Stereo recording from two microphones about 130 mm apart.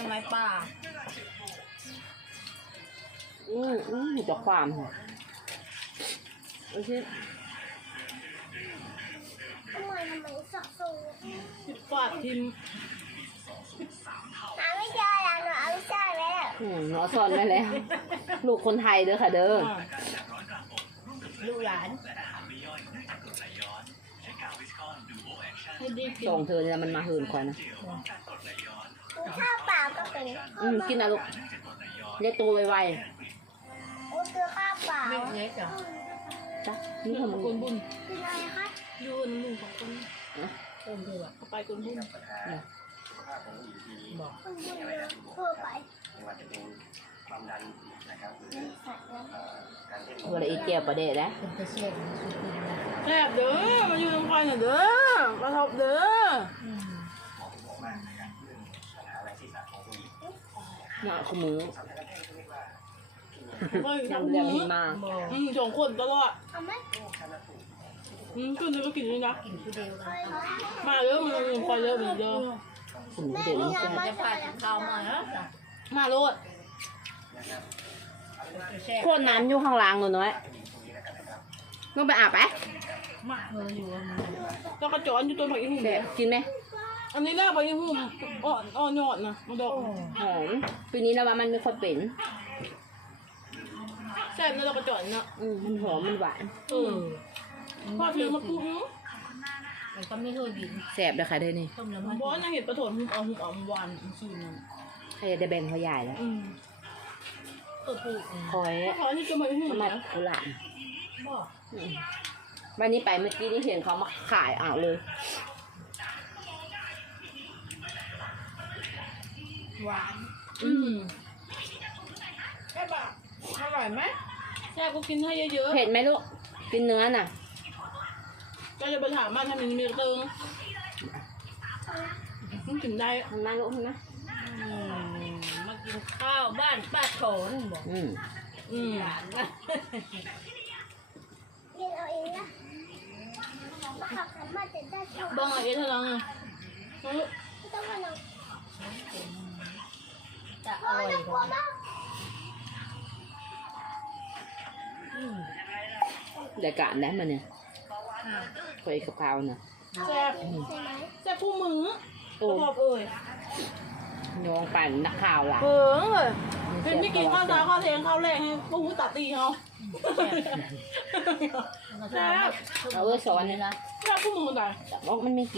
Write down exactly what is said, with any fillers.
ไม้ป่าอืออือจะความเหรอโอเคทำไมทำไมสักสูงกวาดทิมหาไม่เจอแล้วหนูเอาวิชาไว้แล้วอืมหนูสอนไว้แล้วลูกคนไทยเด้อค่ะเด้อลูกหลานส่งเธอเนี่ยมันมาหืนคอยนะข้าวเปล่าก็เป็นอืมกินนะลูกเรียกตัวไวๆโอ้คือข้าวเปล่าไม่เล็กเหรอจ้ะนี่ทำกุนบุญกินอะไรคะยูนหนึ่งของคนนะคนเธออะเข้าไปกุนบุญบอกกุนบุญเข้าไปเมื่อไรอีเกียบประเดี๋ยวนะแซ่บเด้อมาอยู่ตรงไฟหน่อยเด้อมาทบเด้อหน้าขมือทำเรื่องนี้มาอืมสองคนตลอดอืมก็เลยก็กินนี่นะมาเยอะมันมีไฟเยอะเหมือนเดิมคุณเดี๋ยวจะพาข้าวมาเนาะมาโลดโคตรน้ำอยู่ข้างล่างเลยน้อยต้องไปอาบไหมมาเลยอยู่แล้วก็จอนอยู่ตัวผักอีหุ่มกินไหมอันนี้ได้ผักอีหุ่มอ่อนอ่อนยอดนะมันดอกหอมปีนี้นะว่ามันไม่ค่อยเป็นแซ่บแล้วเราก็จอนเนาะอืมมันหอมมันหวานเออพอถือมาปุ๊บมันก็ไม่เคยกินแซ่บเลยค่ะเด้นี่เพราะยังเห็นปลาถนหุ่มเอาหุ่มเอาหวานชื่นใครจะได้แบ่งเขาใหญ่แล้วคอยสมัดกุหลาบวันนี้ไปเมื่อกี้นี่เห็นเขามาขายเอาเลยหวานอืมแซ่บอ่ะอร่อยไหมแซ่บก็กินให้เยอะๆเผ็ดไหมลูกกินเนื้อน่ะก็จะไปถามบ้านทำยังมีเติงต้องกินได้ทำได้ลูกนะมากินข้าวบ้านป้าโถนบอกอืมอืมหวานนะกินเอาเองนะมาขับขับมาจะได้ชอบบ้างอะไรเท่านั้นอ่ะไม่ต้องมาหนังจะอร่อยกว่าอืมเดี๋ยวการได้มาเนี่ยเคยกับข้าวน่ะแซ่บแซ่บผู้มือโอ้บอกเอ่ยน้องปั่นนักข่าวล่ะเออเป็นไม่กินข้าวเช้าข้าวเที่ยงข้าวแรงให้พวกผู้ตัดตีเขาแซ่บเอาไว้สอนเลยนะแซ่บผู้มือไหนบอกมันไม่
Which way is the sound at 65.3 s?
60° left (ahead or behind).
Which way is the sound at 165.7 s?
15° left (ahead or behind).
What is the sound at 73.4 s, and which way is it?
Speech, 60° right (ahead or behind).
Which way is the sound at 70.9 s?
55° left (ahead or behind).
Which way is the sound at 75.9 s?
55° left (ahead or behind).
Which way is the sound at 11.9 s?
55° left (ahead or behind).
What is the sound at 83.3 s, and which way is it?
Speech, 60° right (ahead or behind).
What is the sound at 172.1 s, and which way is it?
Speech, 65° left (ahead or behind).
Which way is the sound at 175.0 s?
70° right (ahead or behind).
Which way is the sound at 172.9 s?
85° right.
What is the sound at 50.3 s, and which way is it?
A woman's voice, 55° right (ahead or behind).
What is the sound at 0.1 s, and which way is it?
Speech, 55° right (ahead or behind).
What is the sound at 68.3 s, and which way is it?
A woman's voice, 70° left (ahead or behind).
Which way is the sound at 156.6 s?
90° right.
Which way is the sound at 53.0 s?
65° left (ahead or behind).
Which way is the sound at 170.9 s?
55° left (ahead or behind).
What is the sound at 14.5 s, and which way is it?
Child singing, 10° right (ahead or behind).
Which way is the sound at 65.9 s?
65° left (ahead or behind).